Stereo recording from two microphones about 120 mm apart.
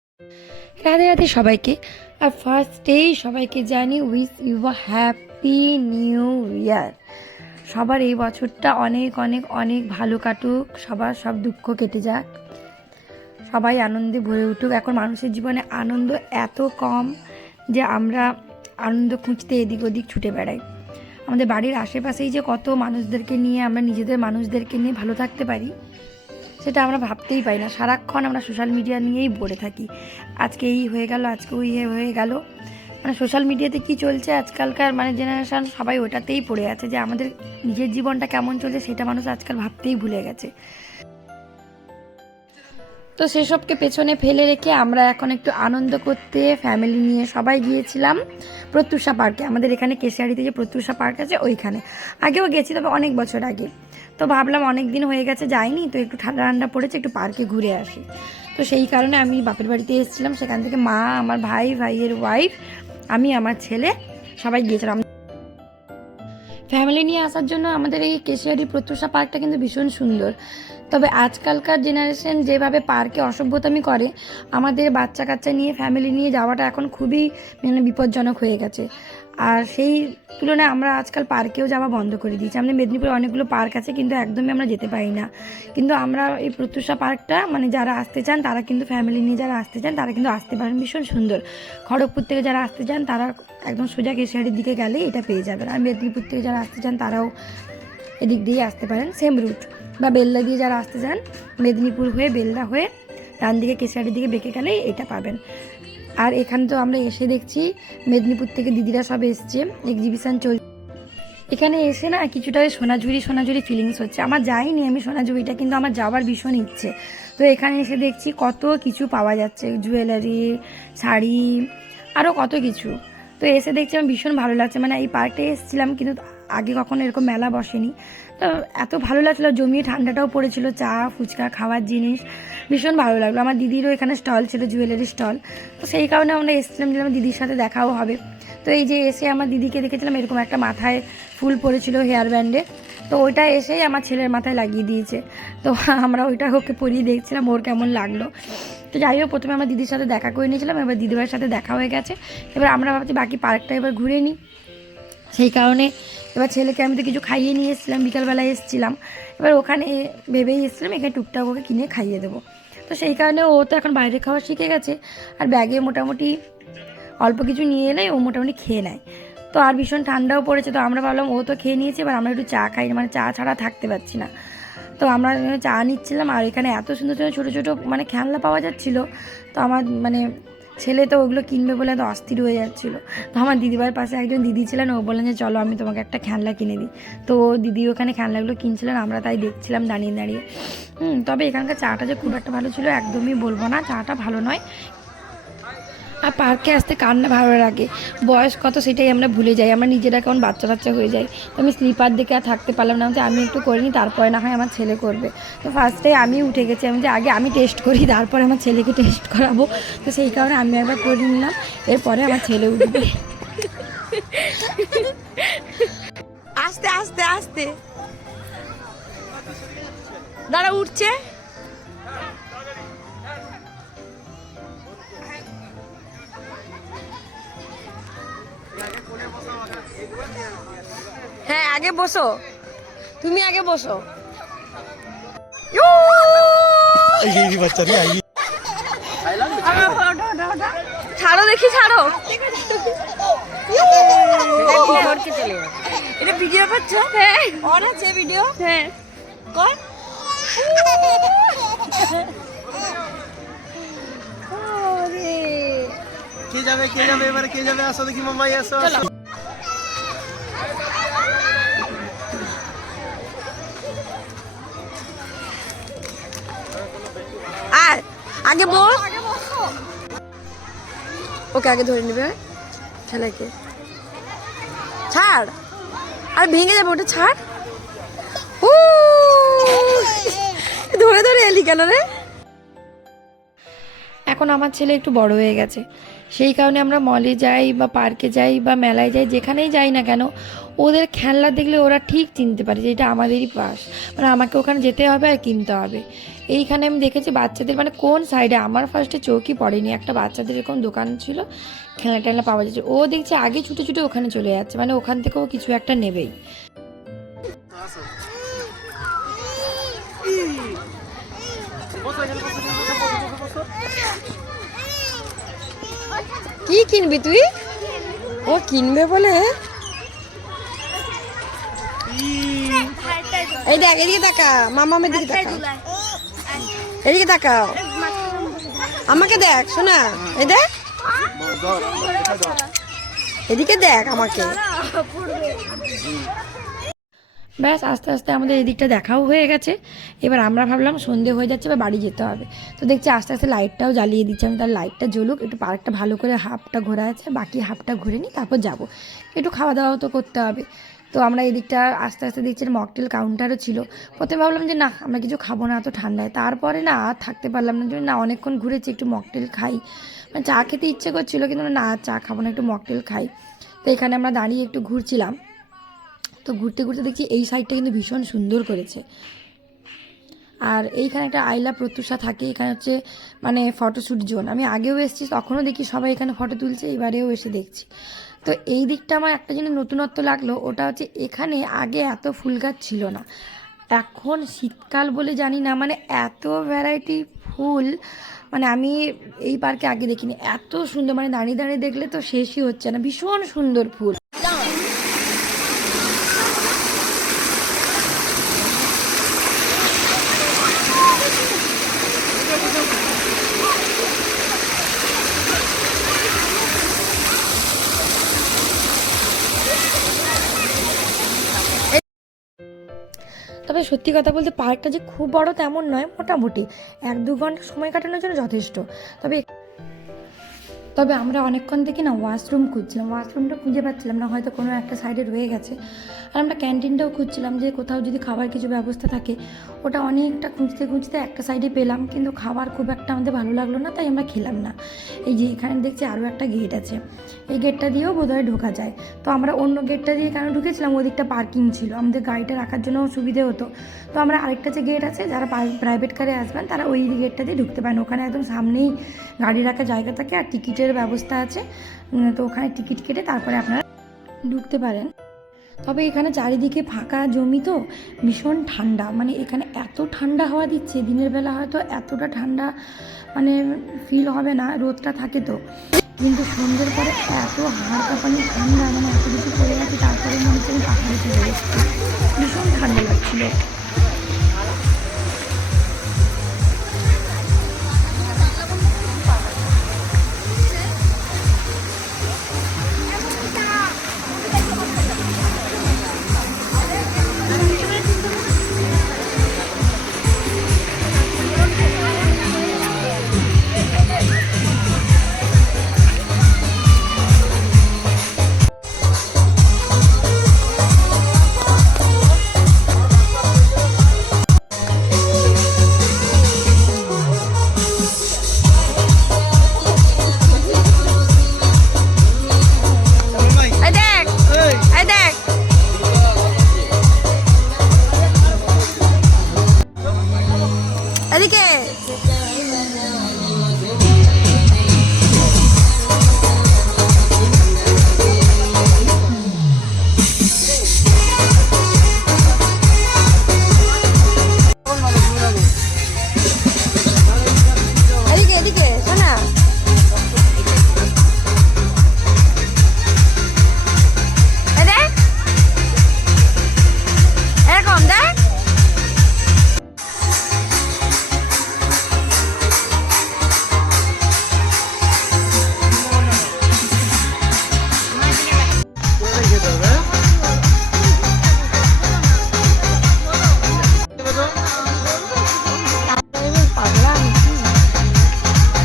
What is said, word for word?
রাধে রাধে সবাইকে। আর ফার্স্টেই সবাইকে জানি wish you a happy new year. সবার এই বছরটা অনেক অনেক অনেক ভালো কাটুক, সবার সব দুঃখ কেটে যাক, সবাই আনন্দে ভরে উঠুক। এখন মানুষের জীবনে আনন্দ এত কম যে আমরা আনন্দ খুঁজতে এদিক ওদিক ছুটে বেড়াই। আমাদের বাড়ির আশেপাশেই যে কত মানুষদেরকে নিয়ে আমরা নিজেদের মানুষদেরকে নিয়ে ভালো থাকতে পারি সেটা আমরা ভাবতেই পারি না। সারাক্ষণ আমরা সোশ্যাল মিডিয়া নিয়েই পড়ে থাকি, আজকে এই হয়ে গেল, আজকে ওই হয়ে গেল। মানে সোশ্যাল মিডিয়াতে কি চলছে আজকালকার মানে জেনারেশান, সবাই ওটাতেই পড়ে আছে যে আমাদের নিজের জীবনটা কেমন চলছে সেটা মানুষ আজকাল ভাবতেই ভুলে গেছে। তো সেসবকে পেছনে ফেলে রেখে আমরা এখন একটু আনন্দ করতে ফ্যামিলি নিয়ে সবাই গিয়েছিলাম প্রত্যুষা পার্কে। আমাদের এখানে কেশিয়াড়িতে যে প্রত্যুষা পার্ক আছে ওইখানে আগেও গেছি, তবে অনেক বছর আগে। তো ভাবলাম অনেক দিন হয়ে গেছে যাইনি, তো একটু ঠান্ডা ঠান্ডা পড়েছে, একটু পার্কে ঘুরে আসি। তো সেই কারণে আমি বাপের বাড়িতে এসেছিলাম, সেখান থেকে মা, আমার ভাই, ভাইয়ের ওয়াইফ, আমি, আমার ছেলে সবাই গিয়েছিলাম। ফ্যামিলি নিয়ে আসার জন্য আমাদের এই কেশিয়াড়ি প্রত্যুষা পার্কটা কিন্তু ভীষণ সুন্দর। তবে আজকালকার জেনারেশন যেভাবে পার্কে অসভ্যতামি করে, আমাদের বাচ্চা কাচ্চা নিয়ে ফ্যামিলি নিয়ে যাওয়াটা এখন খুবই মানে বিপজ্জনক হয়ে গেছে। আর সেই তুলনায় আমরা আজকাল পার্কেও যাওয়া বন্ধ করে দিয়েছি। আমাদের মেদিনীপুরে অনেকগুলো পার্ক আছে কিন্তু একদমই আমরা যেতে পারি না। কিন্তু আমরা এই প্রত্যুষা পার্কটা মানে যারা আসতে চান তারা কিন্তু ফ্যামিলি নিয়ে যারা আসতে চান তারা কিন্তু আসতে পারেন, ভীষণ সুন্দর। খড়গপুর থেকে যারা আসতে চান তারা একদম সোজা কেশিয়াড়ির দিকে গেলে এটা পেয়ে যাবেন। আর মেদিনীপুর থেকে যারা আসতে চান তারাও এদিক দিয়ে আসতে পারেন, সেম রুট। বা বেল্লা দিয়ে যারা আসতে চান মেদিনীপুর হয়ে বেল্লা হয়ে ডান দিকে কেশিয়াড়ির দিকে বেঁকে গেলেই এটা পাবেন। আর এখানে তো আমরা এসে দেখছি মেদিনীপুর থেকে দিদিরা সব এসছে, এক্সিবিশান চলছে। এখানে এসে না কিছুটা সোনাঝুরি সোনাঝুরি ফিলিংস হচ্ছে। আমার যাইনি আমি সোনাঝুরিটা, কিন্তু আমার যাওয়ার ভীষণ ইচ্ছে। তো এখানে এসে দেখছি কত কিছু পাওয়া যাচ্ছে, জুয়েলারি, শাড়ি, আরও কত কিছু। তো এসে দেখছি আমার ভীষণ ভালো লাগছে। মানে এই পার্কটা এসেছিলাম কিন্তু আগে কখনো এরকম মেলা বসেনি, তো এত ভালো লাগছিলো। জমিয়ে ঠান্ডাটাও পড়েছিল, চা ফুচকা খাওয়ার জিনিস ভীষণ ভালো লাগলো। আমার দিদিরও এখানে স্টল ছিল, জুয়েলারি স্টল। তো সেই কারণে আমরা এসেছিলাম যে আমার দিদির সাথে দেখাও হবে। তো এই যে এসে আমার দিদিকে দেখেছিলাম এরকম একটা মাথায় ফুল পড়েছিল হেয়ার ব্যান্ডে, তো ওইটা এসেই আমার ছেলের মাথায় লাগিয়ে দিয়েছে। তো আমরা ওইটা ওকে পরিয়ে দেখছিলাম ওর কেমন লাগলো। তো যাই হোক, প্রথমে আমার দিদির সাথে দেখা করে নিয়েছিলাম, এবার দিদিভাইয়ের সাথে দেখা হয়ে গেছে। এবার আমরা ভাবছি বাকি পার্কটা এবার ঘুরে নিই। সেই কারণে এবার ছেলেকে আমি তো কিছু খাইয়ে নিয়ে এসেছিলাম, বিকালবেলায় এসেছিলাম, এবার ওখানে ভেবেই এসেছিলাম এখানে টুকটাক ওকে কিনে খাইয়ে দেবো। তো সেই কারণে ও তো এখন বাইরে খাওয়া শিখে গেছে, আর ব্যাগে মোটামুটি অল্প কিছু নিয়ে এলে ও মোটামুটি খেয়ে নেয়। তো আর ভীষণ ঠান্ডাও পড়েছে, তো আমরা ভাবলাম ও তো খেয়ে নিয়েছে, এবার আমরা একটু চা খাই, মানে চা ছাড়া থাকতে পারছি না। তো আমরা চা নিচ্ছিলাম, আর এখানে এত সুন্দর সুন্দর ছোটো ছোটো মানে খেলনা পাওয়া যাচ্ছিলো। তো আমার মানে ছেলে তো ওগুলো কিনবে বলে তো অস্থির হয়ে যাচ্ছিলো। তো আমার দিদিভাইয়ের পাশে একজন দিদি ছিলেন, ও বললেন যে চলো আমি তোমাকে একটা খেলনা কিনে দিই। তো দিদি ওখানে খেলনাগুলো কিনছিলেন, আমরা তাই দেখছিলাম দাঁড়িয়ে দাঁড়িয়ে। হুম তবে এখানকার চাটা যে খুব একটা ভালো ছিল একদমই বলবো না, চাটা ভালো নয়। আর পার্কে আসতে কার না ভালো লাগে, বয়স কত সেটাই আমরা ভুলে যাই, আমরা নিজেরা কেমন বাচ্চা বাচ্চা হয়ে যাই। তো আমি স্লিপার দেখে আর থাকতে পারলাম না, যে আমি একটু করে নিই, তারপরে না হয় আমার ছেলে করবে। তো ফার্স্টে আমি উঠে গেছি, আমি যে আগে আমি টেস্ট করি তারপরে আমার ছেলেকে টেস্ট করাবো। তো সেই কারণে আমি একবার করে নিলাম, এরপরে আমার ছেলে উঠবে। আস্তে আস্তে আস্তে দাঁড়া, উঠছে। হ্যাঁ আগে বসো, তুমি আগে বসো। ছাড়ো দেখি, ছাড়ো। এটা ভিডিও করছো? হ্যাঁ অন আছে ভিডিও। হ্যাঁ কর। কে যাবে কে যাবে এবারে কে যাবে? আসো দেখি মামাই, আসো। আর আগে বল, ওকে আগে ধরে নেবে ছেলেকে। ছাড়, আর ভেঙে যাবে ওটা, ছাড়। ধরে ধরে এলি কেন রে? এখন আমার ছেলে একটু বড় হয়ে গেছে, সেই কারণে আমরা মলে যাই বা পার্কে যাই বা মেলায় যাই, যেখানেই যাই না কেন ওদের খেলনা দেখলে ওরা ঠিক চিনতে পারে যে এটা আমাদেরই পাশ, মানে আমাকে ওখানে যেতে হবে আর কিনতে হবে। এইখানে আমি দেখেছি বাচ্চাদের মানে কোন সাইডে, আমার ফার্স্টে চৌকি পড়েনি, একটা বাচ্চাদের এরকম দোকান ছিল, খেলনা টেলনা পাওয়া যাচ্ছে। ও দেখছে আগে ছুটে ছুটে ওখানে চলে যাচ্ছে, মানে ওখান থেকেও কিছু একটা নেবেই। কি কিনবি তুই? ও কিনবে বলে। এই দেখ, এদিকে তাকা, মামামের দিকে তাকা, এদিকে তাকাও, আমাকে দেখ শোনা, এই দেখ, এদিকে দেখ আমাকে। ব্যাস আস্তে আস্তে আমাদের এদিকটা দেখাও হয়ে গেছে। এবার আমরা ভাবলাম সন্ধে হয়ে যাচ্ছে বা বাড়ি যেতে হবে, তো দেখছি আস্তে আস্তে লাইটটাও জ্বালিয়ে দিচ্ছি আমি। তার লাইটটা জ্বলুক, একটু পার্কটা ভালো করে হাফটা ঘোরা আছে, বাকি হাফটা ঘুরে নিই, তারপর যাব। একটু খাওয়া দাওয়াও তো করতে হবে। তো আমরা এদিকটা আস্তে আস্তে দেখছি মকটেল কাউন্টারও ছিল। প্রথমে ভাবলাম যে না আমরা কিছু খাবো না এত ঠান্ডায়, তারপরে না আর থাকতে পারলাম না, না অনেকক্ষণ ঘুরেছি, একটু মকটেল খাই। মানে চা খেতে ইচ্ছে করছিলো, কিন্তু না চা খাবো না, একটু মকটেল খাই। তো এখানে আমরা দাঁড়িয়ে একটু ঘুরছিলাম। তো ঘুরতে ঘুরতে দেখছি এই সাইডটা কিন্তু ভীষণ সুন্দর করেছে। আর এইখানে একটা আইলা প্রত্যুষা থাকে, এখানে হচ্ছে মানে ফটোশ্যুট জোন। আমি আগেও এসেছি, তখনও দেখি সবাই এখানে ফটো তুলছে, এবারেও এসে দেখছি। তো এই দিকটা আমার একটা জিনিস নতুনত্ব লাগলো, ওটা হচ্ছে এখানে আগে এত ফুল গাছ ছিল না, এখন শীতকাল বলে জানি না, মানে এত ভ্যারাইটি ফুল মানে আমি এই পার্কে আগে দেখিনি, এত সুন্দর, মানে দাঁড়িয়ে দাঁড়িয়ে দেখলে তো শেষই হচ্ছে না, ভীষণ সুন্দর ফুল। তবে সত্যি কথা বলতে পার্কটা যে খুব বড় তেমন নয়, মোটামুটি এক দু ঘন্টা সময় কাটানোর জন্য যথেষ্ট। তবে তবে আমরা অনেকক্ষণ থেকে না ওয়াশরুম খুঁজছিলাম, ওয়াশরুমটা খুঁজে পাচ্ছিলাম না, হয়তো কোনো একটা সাইডে রয়ে গেছে। আর আমরা ক্যান্টিনটাও খুঁজছিলাম যে কোথাও যদি খাবার কিছু ব্যবস্থা থাকে, ওটা অনেকটা খুঁজতে খুঁজতে একটা সাইডে পেলাম, কিন্তু খাবার খুব একটা আমাদের ভালো লাগলো না, তাই আমরা খেলাম না। এই যে এখানে দেখছি আরও একটা গেট আছে, এই গেটটা দিয়েও বোধহয় ঢোকা যায়। তো আমরা অন্য গেটটা দিয়ে কেন ঢুকেছিলাম, ওই দিকটা পার্কিং ছিল, আমাদের গাড়িটা রাখার জন্য সুবিধে হতো। তো আমরা আরেকটা যে গেট আছে, যারা প্রাইভেট কারে আসবেন তারা ওই গেটটা দিয়ে ঢুকতে পারেন, ওখানে একদম সামনেই গাড়ি রাখার জায়গা থাকে আর টিকিটের ব্যবস্থা আছে। তো ওখানে টিকিট কেটে তারপরে আপনারা ঢুকতে পারেন। তবে এখানে চারিদিকে ফাঁকা জমি, তো ভীষণ ঠান্ডা, মানে এখানে এত ঠান্ডা হাওয়া দিচ্ছে, দিনের বেলা হয়তো এতটা ঠান্ডা মানে ফিল হবে না, রোদটা থাকে তো, কিন্তু সন্ধ্যের পরে এত হাড় কাঁপানি ঠান্ডা, মানে এত কিছু পড়ে গেছে, তারপরে মনে হচ্ছে আমি পাহাড়ে চলে এসেছি, ভীষণ ঠান্ডা লাগছিল। এদিকে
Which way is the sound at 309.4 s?
15° right (ahead or behind).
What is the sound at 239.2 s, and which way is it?
Chatter, 10° left (ahead or behind).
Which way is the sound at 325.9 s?
10° left (ahead or behind).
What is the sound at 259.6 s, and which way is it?
Children playing, centre (ahead or behind).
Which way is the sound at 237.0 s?
40° left (ahead or behind).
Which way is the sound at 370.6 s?
40° right (ahead or behind).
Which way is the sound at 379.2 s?
35° right (ahead or behind).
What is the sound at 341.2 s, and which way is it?
Speech, 45° right (ahead or behind).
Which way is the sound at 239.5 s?
5° right (ahead or behind).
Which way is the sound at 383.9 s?
50° right (ahead or behind).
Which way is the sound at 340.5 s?
90° right.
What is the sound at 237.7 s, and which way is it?
Speech, 30° left (ahead or behind).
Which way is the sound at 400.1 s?
Centre (ahead or behind).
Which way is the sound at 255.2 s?
25° right (ahead or behind).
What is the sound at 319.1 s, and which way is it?
Speech, 40° left (ahead or behind).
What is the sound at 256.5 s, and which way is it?
Speech, 35° left (ahead or behind).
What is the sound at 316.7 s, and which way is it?
A woman's voice, 50° left (ahead or behind).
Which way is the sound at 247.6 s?
50° right (ahead or behind).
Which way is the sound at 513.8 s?
10° left (ahead or behind).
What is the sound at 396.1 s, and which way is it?
Waterfall, centre (ahead or behind).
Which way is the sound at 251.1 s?
55° right (ahead or behind).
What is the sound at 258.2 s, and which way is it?
Speech, 20° left (ahead or behind).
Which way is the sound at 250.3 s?
5° left (ahead or behind).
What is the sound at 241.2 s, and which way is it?
A woman's voice, 5° right (ahead or behind).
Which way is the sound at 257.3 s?
25° left (ahead or behind).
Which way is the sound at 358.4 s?
20° right (ahead or behind).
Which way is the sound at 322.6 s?
5° left (ahead or behind).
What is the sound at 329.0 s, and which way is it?
Speech, 40° left (ahead or behind).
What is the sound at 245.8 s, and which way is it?
Speech, 25° right (ahead or behind).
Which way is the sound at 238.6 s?
5° right (ahead or behind).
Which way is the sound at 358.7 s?
30° right (ahead or behind).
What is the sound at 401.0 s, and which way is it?
Waterfall, 10° left (ahead or behind).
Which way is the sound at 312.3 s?
10° left (ahead or behind).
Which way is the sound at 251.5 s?
35° right (ahead or behind).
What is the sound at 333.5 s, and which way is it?
Speech, 25° left (ahead or behind).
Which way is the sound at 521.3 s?
25° left (ahead or behind).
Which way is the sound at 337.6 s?
55° right (ahead or behind).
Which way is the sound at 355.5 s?
30° right (ahead or behind).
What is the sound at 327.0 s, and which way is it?
Speech, 25° left (ahead or behind).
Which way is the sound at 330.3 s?
25° left (ahead or behind).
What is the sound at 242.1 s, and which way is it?
Speech, 50° right (ahead or behind).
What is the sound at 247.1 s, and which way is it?
Speech, centre (ahead or behind).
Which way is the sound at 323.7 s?
40° left (ahead or behind).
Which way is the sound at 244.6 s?
Centre (ahead or behind).